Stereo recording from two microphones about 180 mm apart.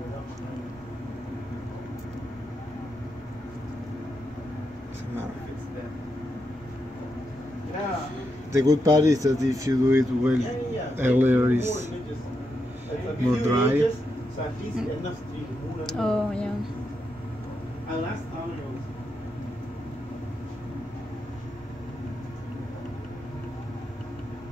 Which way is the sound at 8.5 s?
20° right (ahead or behind).